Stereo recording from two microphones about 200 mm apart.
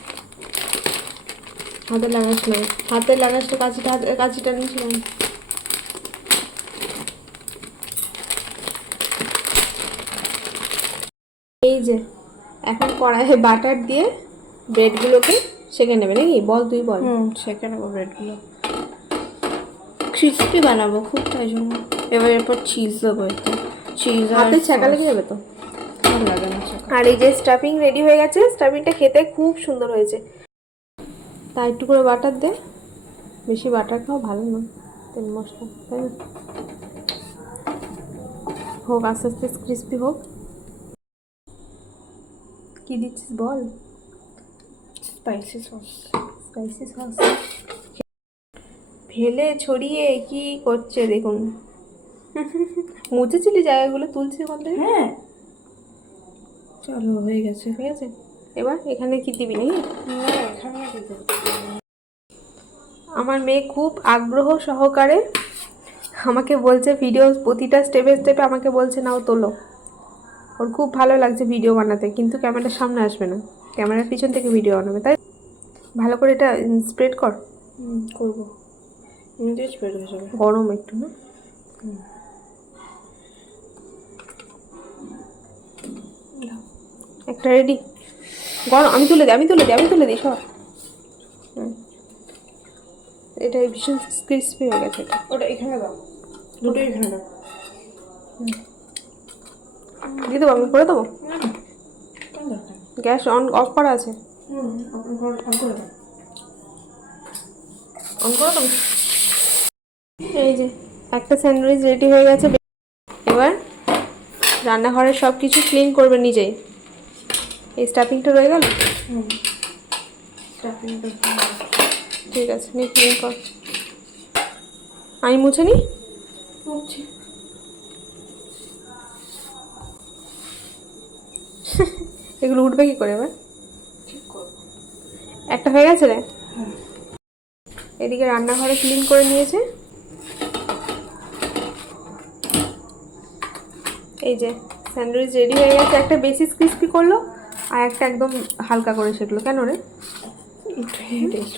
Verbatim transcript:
হাতে লাগাস না, হাতে লাগাস তো, কাঁচিটা কাঁচিটা নিয়েছিলাম। এই যে এখন কড়াইয়ে বাটার দিয়ে ব্রেডগুলোকে সেঁকে নেবে নাকি? বল তুই বল। হুম, সেঁকে নেবো ব্রেডগুলো, ক্রিস্পি বানাবো খুব, তাই জন্য। এবার এরপর চিজ দেবো, একটু চিজ। হাতে ছ্যাঁকা লেগে যাবে তো, ভালো লাগে না। আর এই যে স্টাফিং রেডি হয়ে গেছে, স্টাফিংটা খেতে খুব সুন্দর হয়েছে। তা একটু করে বাটার দে, বেশি বাটার খাও ভালো না, তেল মশলা, তাই না? হোক আস্তে আস্তে ক্রিস্পি হোক। কি দিচ্ছিস বল? Spicy sauce. স্পাইসি সস ফেলে ছড়িয়ে কি করছে দেখুন। মুছেছিলি জায়গাগুলো, তুলছি বলতে। হ্যাঁ চলো, হয়ে গেছে। ঠিক আছে, এবার এখানে কি দিবি নাকি? আমার মেয়ে খুব আগ্রহ সহকারে আমাকে বলছে, ভিডিও প্রতিটা স্টেপে স্টেপে আমাকে বলছে নাও তোলো। ওর খুব ভালো লাগছে ভিডিও বানাতে, কিন্তু ক্যামেরার সামনে আসবে না, ক্যামেরার পিছন থেকে ভিডিও বানাবে। তাই ভালো করে এটা স্প্রেড কর। করবো, স্প্রেড হয়ে যাবে, গরম একটু না। একটা রেডি, গরম। আমি তুলে দিই, আমি তুলে দিই, আমি তুলে দিই সব। এটা ভীষণ ক্রিস্পি হয়ে গেছে। এটা ওটা এখানে দাও, দুটো এখানে দাও। দিয়ে দেবো, আমি করে দেবো। গ্যাস অন অফ করা আছে? অন করে দাও, অন করে দাও। এই যে একটা স্যান্ডউইচ রেডি হয়ে গেছে। এবার রান্নাঘরের সব কিছু ক্লিন করবে নিজেই। এই স্টাফিংটা রয়ে গেল। ঠিক আছে, নি ক্লিন কর। আমি মুছে নি। এগুলো উঠবে কি করে? এবার একটা হয়ে গেছে রে। এদিকে রান্নাঘরে ক্লিন করে নিয়েছে। এই যে স্যান্ডউইচ রেডি হয়ে গেছে। একটা বেশি ক্রিস্পি করলো আর একটা একদম হালকা করে সেঁকলো। কেন রে?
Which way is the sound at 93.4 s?
5° right (ahead or behind).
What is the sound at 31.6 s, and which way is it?
A woman's voice, 20° right (ahead or behind).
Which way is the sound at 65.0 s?
10° right (ahead or behind).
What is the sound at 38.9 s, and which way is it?
A woman's voice, 15° right (ahead or behind).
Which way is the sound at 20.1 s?
20° left (ahead or behind).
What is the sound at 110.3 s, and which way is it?
A woman's voice, 20° right (ahead or behind).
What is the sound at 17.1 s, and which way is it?
Speech, 25° left (ahead or behind).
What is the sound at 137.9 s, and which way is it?
Speech, 10° right (ahead or behind).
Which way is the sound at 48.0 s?
15° right (ahead or behind).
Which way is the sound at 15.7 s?
25° right (ahead or behind).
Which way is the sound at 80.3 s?
Centre (ahead or behind).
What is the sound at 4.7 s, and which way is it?
Speech, 15° left (ahead or behind).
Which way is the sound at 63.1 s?
10° right (ahead or behind).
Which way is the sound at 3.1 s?
25° right (ahead or behind).